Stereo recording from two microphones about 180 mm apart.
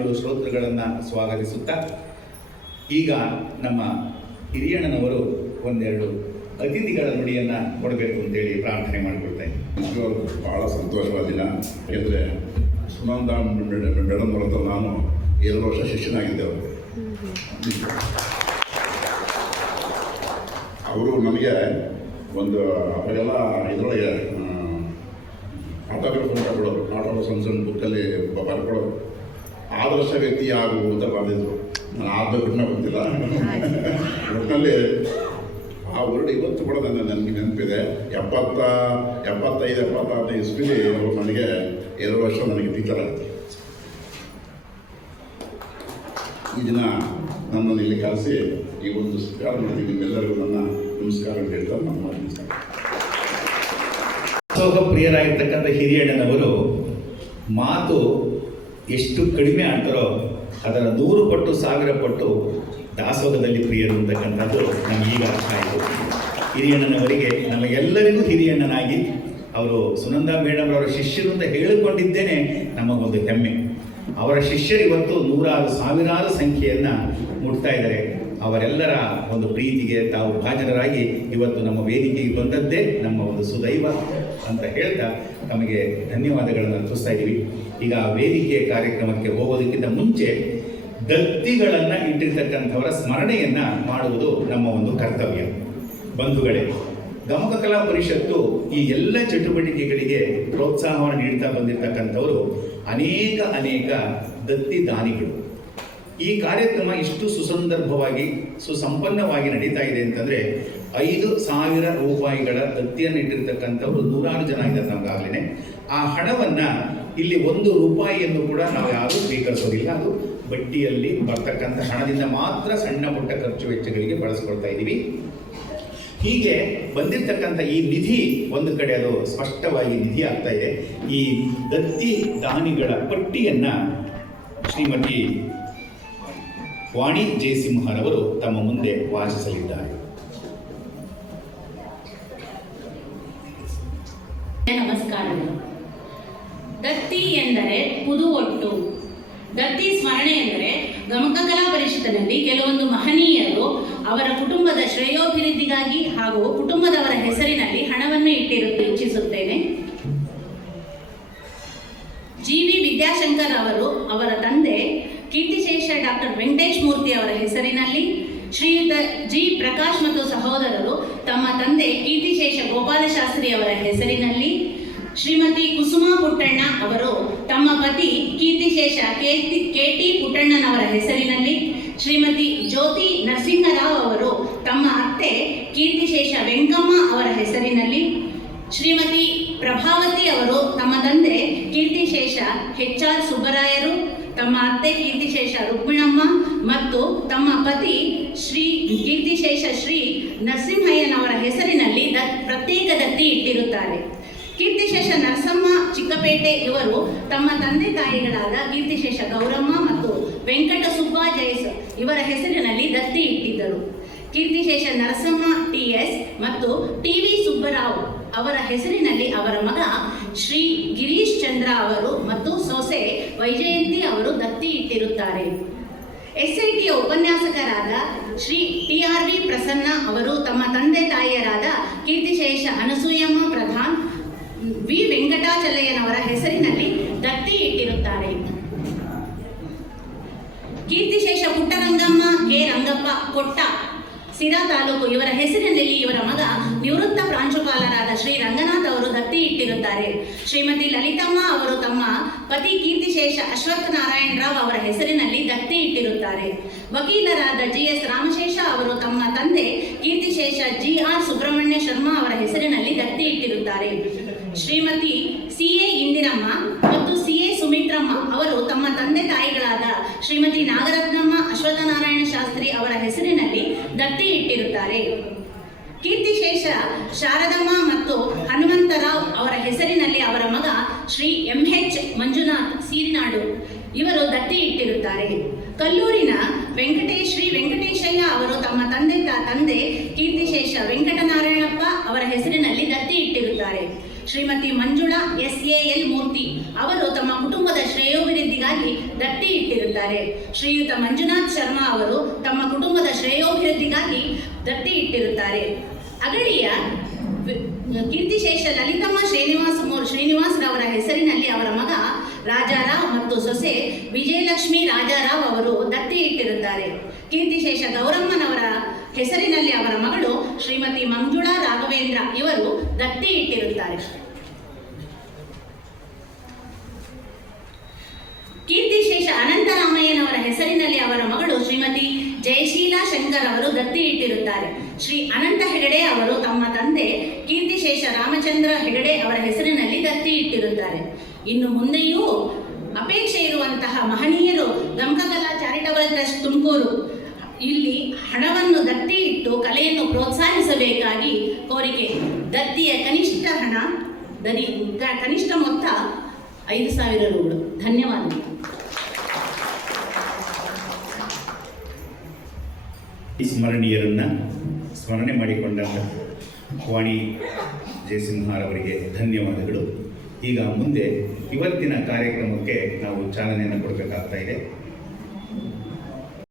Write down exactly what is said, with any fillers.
ಶ್ರೋತೃಗಳನ್ನು ಸ್ವಾಗತಿಸುತ್ತಾ ಈಗ ನಮ್ಮ ಹಿರಿಯಣ್ಣನವರು ಒಂದೆರಡು ಅತಿಥಿಗಳ ನುಡಿಯನ್ನು ಕೊಡಬೇಕು ಅಂತೇಳಿ ಪ್ರಾರ್ಥನೆ ಮಾಡಿಕೊಳ್ತಾ ಇದ್ದೀನಿ. ಭಾಳ ಸಂತೋಷವಾದ ದಿನ. ಯಾಕೆಂದರೆ ಸುನಂದ ಮೇಡಮ್ ಅವರ ಹತ್ರ ನಾನು ಎರಡು ವರ್ಷ ಶಿಷ್ಯನಾಗಿದ್ದೆವು. ಅವರು ನಮಗೆ ಒಂದು ಅವಾಗೆಲ್ಲ ಇದರೊಳಗೆ ಆಟೋಗ್ರಾಫ್ ಅಂತ ಕೊಡೋರು, ಆಟೋ ಸಣ್ಣ ಸಣ್ಣ ಬುಕ್ಕಲ್ಲಿ ಬರ್ಕೊಡೋರು. ಆದರ್ಶ ವ್ಯಕ್ತಿ ಆಗು ಅಂತ ಬರೆದಿದ್ರು. ನಾನು ಆದ ಬಿಟ್ಟನ ಗೊತ್ತಿಲ್ಲ. ಒಟ್ಟಿನಲ್ಲಿ ಆ ವರ್ಡ್ ಇವತ್ತು ಕೂಡ ನನ್ನ ನನಗೆ ನೆನಪಿದೆ. ಎಪ್ಪತ್ತ ಎಪ್ಪತ್ತೈದು ಎಪ್ಪತ್ತಾರು ಇಸ್ವಿಲಿ ಅವರು ನನಗೆ ಎರಡು ವರ್ಷ ನನಗೆ ಟೀಚರ್ ಆಯಿತು. ಈ ದಿನ ನನ್ನನ್ನು ಇಲ್ಲಿ ಕರೆಸಿ ಈ ಒಂದು ಸತ್ಕಾರ ಮಾಡಿ ನಿಮ್ಮೆಲ್ಲರಿಗೂ ನನ್ನ ನಮಸ್ಕಾರ ಹೇಳ್ತಾರೆ. ನಮ್ಮ ನಮಸ್ಕಾರ. ಅಶೋಕ ಪ್ರಿಯರಾಗಿರ್ತಕ್ಕಂಥ ಹಿರಿಯಣ್ಣನವರು ಮಾತು ಎಷ್ಟು ಕಡಿಮೆ ಆಡ್ತಾರೋ ಅದರ ನೂರು ಪಟ್ಟು ಸಾವಿರ ಪಟ್ಟು ದಾಸೋಹದಲ್ಲಿ ಪ್ರಿಯರು ಅಂತಕ್ಕಂಥದ್ದು ನಮಗೆ ಈಗ ಅರ್ಥ ಆಯಿತು. ಹಿರಿಯಣ್ಣನವರಿಗೆ ನಮಗೆಲ್ಲರಿಗೂ ಹಿರಿಯಣ್ಣನಾಗಿ ಅವರು ಸುನಂದ ಮೇಡಮ್ ಅವರ ಶಿಷ್ಯರು ಅಂತ ಹೇಳಿಕೊಂಡಿದ್ದೇನೆ ನಮಗೊಂದು ಹೆಮ್ಮೆ. ಅವರ ಶಿಷ್ಯರು ಇವತ್ತು ನೂರಾರು ಸಾವಿರಾರು ಸಂಖ್ಯೆಯನ್ನು ಮುಟ್ತಾ ಇದ್ದಾರೆ. ಅವರೆಲ್ಲರ ಒಂದು ಪ್ರೀತಿಗೆ ತಾವು ಭಾಜನರಾಗಿ ಇವತ್ತು ನಮ್ಮ ವೇದಿಕೆಗೆ ಬಂದದ್ದೇ ನಮ್ಮ ಒಂದು ಸುದೈವ ಅಂತ ಹೇಳ್ತಾ ತಮಗೆ ಧನ್ಯವಾದಗಳನ್ನು ಅರ್ಪಿಸ್ತಾ ಇದ್ದೀವಿ. ಈಗ ವೇದಿಕೆಯ ಕಾರ್ಯಕ್ರಮಕ್ಕೆ ಹೋಗೋದಕ್ಕಿಂತ ಮುಂಚೆ ದತ್ತಿಗಳನ್ನು ಇಟ್ಟಿರ್ತಕ್ಕಂಥವರ ಸ್ಮರಣೆಯನ್ನು ಮಾಡುವುದು ನಮ್ಮ ಒಂದು ಕರ್ತವ್ಯ. ಬಂಧುಗಳೇ, ಗಮಕ ಕಲಾ ಪರಿಷತ್ತು ಈ ಎಲ್ಲ ಚಟುವಟಿಕೆಗಳಿಗೆ ಪ್ರೋತ್ಸಾಹವನ್ನು ನೀಡ್ತಾ ಬಂದಿರತಕ್ಕಂಥವರು ಅನೇಕ ಅನೇಕ ದತ್ತಿ ದಾನಿಗಳು. ಈ ಕಾರ್ಯಕ್ರಮ ಇಷ್ಟು ಸುಸಂದರ್ಭವಾಗಿ ಸುಸಂಪನ್ನವಾಗಿ ನಡೀತಾ ಇದೆ ಅಂತಂದರೆ ಐದು ಸಾವಿರ ರೂಪಾಯಿಗಳ ದತ್ತಿಯನ್ನು ಇಟ್ಟಿರ್ತಕ್ಕಂಥವ್ರು ನೂರಾರು ಜನ ಇದ್ದಾರೆ ನಮಗಾಗಲೇ. ಆ ಹಣವನ್ನು ಇಲ್ಲಿ ಒಂದು ರೂಪಾಯಿಯನ್ನು ಕೂಡ ನಾವು ಯಾರೂ ಸ್ವೀಕರಿಸೋದಿಲ್ಲ. ಅದು ಬಡ್ಡಿಯಲ್ಲಿ ಬರ್ತಕ್ಕಂಥ ಹಣದಿಂದ ಮಾತ್ರ ಸಣ್ಣ ಪುಟ್ಟ ಖರ್ಚು ವೆಚ್ಚಗಳಿಗೆ ಬಳಸ್ಕೊಳ್ತಾ ಇದ್ದೀವಿ. ಹೀಗೆ ಬಂದಿರತಕ್ಕಂಥ ಈ ನಿಧಿ ಒಂದು ಕಡೆ ಅದು ಸ್ಪಷ್ಟವಾಗಿ ನಿಧಿ ಆಗ್ತಾ ಇದೆ. ಈ ದತ್ತಿ ದಾನಿಗಳ ಪಟ್ಟಿಯನ್ನು ಶ್ರೀಮತಿ ವಾಣಿ ಜಯಸಿಂಹರವರು ತಮ್ಮ ಮುಂದೆ ವಾಚಿಸಲಿದ್ದಾರೆ. ನಮಸ್ಕಾರಗಳು. ದತ್ತಿ ಎಂದರೆ ಪುದು ಒಟ್ಟು. ದತ್ತಿ ಸ್ಮರಣೆ ಎಂದರೆ ಗಮಕ ಕಲಾ ಪರಿಷತ್ತಿನಲ್ಲಿ ಕೆಲವೊಂದು ಮಹನೀಯರು ಅವರ ಕುಟುಂಬದ ಶ್ರೇಯೋಭಿವೃದ್ಧಿಗಾಗಿ ಹಾಗೂ ಕುಟುಂಬದವರ ಹೆಸರಿನಲ್ಲಿ ಹಣವನ್ನು ಇಟ್ಟಿರುತ್ತಾ ಇಚ್ಛಿಸುತ್ತೇನೆ. ಜಿ ವಿ ವಿದ್ಯಾಶಂಕರ್ ಅವರು ಅವರ ತಂದೆ ಕೀರ್ತಿಶೇಷ ಡಾಕ್ಟರ್ ವೆಂಕಟೇಶ್ ಮೂರ್ತಿ ಅವರ ಹೆಸರಿನಲ್ಲಿ, ಶ್ರೀಯುತ ಜಿ ಪ್ರಕಾಶ್ ಮತ್ತು ಸಹೋದರರು ತಮ್ಮ ತಂದೆ ಕೀರ್ತಿಶೇಷ ಗೋಪಾಲಶಾಸ್ತ್ರಿ ಅವರ ಹೆಸರಿನಲ್ಲಿ, ಶ್ರೀಮತಿ ಕುಸುಮಾ ಪುಟ್ಟಣ್ಣ ಅವರು ತಮ್ಮ ಪತಿ ಕೀರ್ತಿಶೇಷ ಕೇತಿ ಕೆಟಿ ಪುಟ್ಟಣ್ಣನವರ ಹೆಸರಿನಲ್ಲಿ, ಶ್ರೀಮತಿ ಜ್ಯೋತಿ ನರಸಿಂಹರಾವ್ ಅವರು ತಮ್ಮ ಅತ್ತೆ ಕೀರ್ತಿಶೇಷ ವೆಂಕಮ್ಮ ಅವರ ಹೆಸರಿನಲ್ಲಿ, ಶ್ರೀಮತಿ ಪ್ರಭಾವತಿ ಅವರು ತಮ್ಮ ತಂದೆ ಕೀರ್ತಿಶೇಷ ಎಚ್ ಆರ್ ಸುಬ್ಬರಾಯರು, ತಮ್ಮ ಅತ್ತೆ ಕೀರ್ತಿಶೇಷ ರುಕ್ಮಿಣಮ್ಮ ಮತ್ತು ತಮ್ಮ ಪತಿ ಶ್ರೀ ಕೀರ್ತಿಶೇಷ ಶ್ರೀ ನರಸಿಂಹಯ್ಯನವರ ಹೆಸರಿನಲ್ಲಿ ದ ಪ್ರತ್ಯೇಕ ದತ್ತಿ ಇಟ್ಟಿರುತ್ತಾರೆ. ಕೀರ್ತಿಶೇಷ ನರಸಮ್ಮ ಚಿಕ್ಕಪೇಟೆ ಇವರು ತಮ್ಮ ತಂದೆ ತಾಯಿಗಳಾದ ಕೀರ್ತಿಶೇಷ ಗೌರಮ್ಮ ಮತ್ತು ವೆಂಕಟಸುಬ್ಬ ಜಯಸ್ ಇವರ ಹೆಸರಿನಲ್ಲಿ ದತ್ತಿ ಇಟ್ಟಿದ್ದರು. ಕೀರ್ತಿಶೇಷ ನರಸಮ್ಮ ಟಿ ಎಸ್ ಮತ್ತು ಟಿ ವಿ ಸುಬ್ಬರಾವ್ ಅವರ ಹೆಸರಿನಲ್ಲಿ ಅವರ ಮಗ ಶ್ರೀ ಗಿರೀಶ್ ಚಂದ್ರ ಅವರು ಮತ್ತು ಸೊಸೆ ವೈಜಯಂತಿ ಅವರು ದತ್ತಿ ಇಟ್ಟಿರುತ್ತಾರೆ. ಎಸ್ ಐ ಟಿಯ ಉಪನ್ಯಾಸಕರಾದ Shri T R V Prasanna ಅವರು ತಮ್ಮ ತಂದೆ ತಾಯಿಯರಾದ ಕೀರ್ತಿಶೇಷ ಅನಸೂಯಮ್ಮ ಪ್ರಧಾನ್ ವಿ ವೆಂಕಟಾಚಲಯ್ಯನವರ ಹೆಸರಿನಲ್ಲಿ ದತ್ತಿ ಇಟ್ಟಿರುತ್ತಾರೆ. ಕೀರ್ತಿಶೇಷ ಪುಟ್ಟರಂಗಮ್ಮ ಕೆ ರಂಗಪ್ಪ ಕೊಟ್ಟ ಸಿರಾ ತಾಲೂಕು ಇವರ ಹೆಸರಿನಲ್ಲಿ ಇವರ ಮಗ ನಿವೃತ್ತ ಪ್ರಾಂಶುಪಾಲರಾದ ಶ್ರೀ ರಂಗನಾಥ್ ಅವರು ದತ್ತಿ ಇಟ್ಟಿರುತ್ತಾರೆ. ಶ್ರೀಮತಿ ಲಲಿತಮ್ಮ ಅವರು ತಮ್ಮ ಪತಿ ಕೀರ್ತಿಶೇಷ ಅಶ್ವತ್ಥ ನಾರಾಯಣ ರಾವ್ ಅವರ ಹೆಸರಿನಲ್ಲಿ ದತ್ತಿ ಇಟ್ಟಿರುತ್ತಾರೆ. ವಕೀಲರಾದ ಜಿ ಎಸ್ ರಾಮಶೇಷ ಅವರು ತಮ್ಮ ತಂದೆ ಕೀರ್ತಿಶೇಷ ಜಿ ಆರ್ ಸುಬ್ರಹ್ಮಣ್ಯ ಶರ್ಮಾ ಅವರ ಹೆಸರಿನಲ್ಲಿ ದತ್ತಿ ಇಟ್ಟಿರುತ್ತಾರೆ. ಶ್ರೀಮತಿ ಸಿ ಎ ಇಂದಿರಮ್ಮ ಮತ್ತು ಸಿ ಎ ಸುಮಿತ್ರಮ್ಮ ಅವರು ತಮ್ಮ ತಂದೆ ತಾಯಿಗಳಾದ ಶ್ರೀಮತಿ ನಾಗರತ್ನಮ್ಮ ಅಶ್ವತ್ಥನಾರಾಯಣ ಶಾಸ್ತ್ರಿ ಅವರ ಹೆಸರಿನಲ್ಲಿ ದತ್ತಿ ಇಟ್ಟಿರುತ್ತಾರೆ. ಕೀರ್ತಿಶೇಷ ಶಾರದಮ್ಮ ಮತ್ತು ಹನುಮಂತರಾವ್ ಅವರ ಹೆಸರಿನಲ್ಲಿ ಅವರ ಮಗ ಶ್ರೀ ಎಂ ಎಚ್ ಮಂಜುನಾಥ್ ಸೀರಿನಾಡು ಇವರು ದತ್ತಿ ಇಟ್ಟಿರುತ್ತಾರೆ. ಕಲ್ಲೂರಿನ ವೆಂಕಟೇಶ್ ಶ್ರೀ ವೆಂಕಟೇಶಯ್ಯ ಅವರು ತಮ್ಮ ತಂದೆ ತಂದೆ ಕೀರ್ತಿಶೇಷ ವೆಂಕಟನಾರಾಯಣಪ್ಪ ಅವರ ಹೆಸರಿನಲ್ಲಿ ದತ್ತಿ ಇಟ್ಟಿರುತ್ತಾರೆ. Shrimati Manjula S A L ಮೂರ್ತಿ ಅವರು ತಮ್ಮ ಕುಟುಂಬದ ಶ್ರೇಯೋಭಿವೃದ್ಧಿಗಾಗಿ ದತ್ತಿ ಇಟ್ಟಿರುತ್ತಾರೆ. ಶ್ರೀಯುತ ಮಂಜುನಾಥ್ ಶರ್ಮಾ ಅವರು ತಮ್ಮ ಕುಟುಂಬದ ಶ್ರೇಯೋಭಿವೃದ್ಧಿಗಾಗಿ ದತ್ತಿ ಇಟ್ಟಿರುತ್ತಾರೆ. ಅಗಡಿಯ ಕೀರ್ತಿಶೇಷ ಲಲಿತಮ್ಮ ಶ್ರೀನಿವಾಸ ಶ್ರೀನಿವಾಸರವರ ಹೆಸರಿನಲ್ಲಿ ಅವರ ಮಗ ರಾಜಾರಾವ್ ಮತ್ತು ಸೊಸೆ ವಿಜಯಲಕ್ಷ್ಮಿ ರಾಜಾರಾವ್ ಅವರು ದತ್ತಿ ಇಟ್ಟಿರುತ್ತಾರೆ. ಕೀರ್ತಿಶೇಷ ಗೌರಮ್ಮನವರ ಹೆಸರಿನಲ್ಲಿ ಅವರ ಮಗಳು ಶ್ರೀಮತಿ ಮಂಜುಳಾ ರಾಘವೇಂದ್ರ ಇವರು ದತ್ತಿ ಇಟ್ಟಿರುತ್ತಾರೆ. ಕೀರ್ತಿಶೇಷ ಅನಂತರಾಮಯ್ಯನವರ ಹೆಸರಿನಲ್ಲಿ ಅವರ ಮಗಳು ಶ್ರೀಮತಿ ಜಯಶೀಲಾ ಶಂಕರ್ ಅವರು ದತ್ತಿ ಇಟ್ಟಿರುತ್ತಾರೆ. ಶ್ರೀ ಅನಂತ ಹೆಗಡೆ ಅವರು ತಮ್ಮ ತಂದೆ ಕೀರ್ತಿಶೇಷ ರಾಮಚಂದ್ರ ಹೆಗಡೆ ಅವರ ಹೆಸರಿನಲ್ಲಿ ದತ್ತಿ ಇಟ್ಟಿರುತ್ತಾರೆ. ಇನ್ನು ಮುಂದೆಯೂ ಅಪೇಕ್ಷೆ ಇರುವಂತಹ ಮಹನೀಯರು ಗಮಕಕಲಾ ಚಾರಿಟಬಲ್ ಟ್ರಸ್ಟ್ ತುಮಕೂರು ಇಲ್ಲಿ ಹಣವನ್ನು ದತ್ತಿ ಇಟ್ಟು ಕಲೆಯನ್ನು ಪ್ರೋತ್ಸಾಹಿಸಬೇಕಾಗಿ ಕೋರಿಕೆ. ದತ್ತಿಯ ಕನಿಷ್ಠ ಹಣ ದನಿ ಕನಿಷ್ಠ ಮೊತ್ತ ಐದು ಸಾವಿರ ರೂಗಳು. ಧನ್ಯವಾದಗಳು. ಈ ಸ್ಮರಣೀಯರನ್ನು ಸ್ಮರಣೆ ಮಾಡಿಕೊಂಡ ವಾಣಿ ಜಯಸಿಂಹಾರ್ ಅವರಿಗೆ ಧನ್ಯವಾದಗಳು. ಈಗ ಮುಂದೆ ಇವತ್ತಿನ ಕಾರ್ಯಕ್ರಮಕ್ಕೆ ನಾವು ಚಾಲನೆಯನ್ನು ಕೊಡಬೇಕಾಗ್ತಾ ಇದೆ.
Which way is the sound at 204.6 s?
65° right (ahead or behind).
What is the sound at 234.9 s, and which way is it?
A woman's voice, 70° right (ahead or behind).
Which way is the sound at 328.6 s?
70° right (ahead or behind).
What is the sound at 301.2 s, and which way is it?
A woman's voice, 65° right (ahead or behind).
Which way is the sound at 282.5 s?
65° right (ahead or behind).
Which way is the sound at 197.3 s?
65° right (ahead or behind).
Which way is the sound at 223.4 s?
65° right (ahead or behind).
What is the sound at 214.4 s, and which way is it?
A woman's voice, 70° right (ahead or behind).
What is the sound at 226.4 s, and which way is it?
A woman's voice, 65° right (ahead or behind).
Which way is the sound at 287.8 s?
65° right (ahead or behind).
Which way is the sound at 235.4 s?
65° right (ahead or behind).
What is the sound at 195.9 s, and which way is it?
A woman's voice, 70° right (ahead or behind).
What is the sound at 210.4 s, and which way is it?
A woman's voice, 65° right (ahead or behind).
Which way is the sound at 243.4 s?
70° right (ahead or behind).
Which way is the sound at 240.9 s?
70° right (ahead or behind).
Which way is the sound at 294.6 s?
65° right (ahead or behind).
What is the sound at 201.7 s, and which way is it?
A woman's voice, 65° right (ahead or behind).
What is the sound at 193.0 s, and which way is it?
A woman's voice, 65° right (ahead or behind).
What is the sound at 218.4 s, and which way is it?
A woman's voice, 65° right (ahead or behind).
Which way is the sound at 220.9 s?
65° right (ahead or behind).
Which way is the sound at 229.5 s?
70° right (ahead or behind).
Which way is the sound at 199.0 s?
70° right (ahead or behind).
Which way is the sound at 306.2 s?
70° right (ahead or behind).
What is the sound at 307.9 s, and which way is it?
A woman's voice, 65° right (ahead or behind).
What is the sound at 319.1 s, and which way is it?
A woman's voice, 70° right (ahead or behind).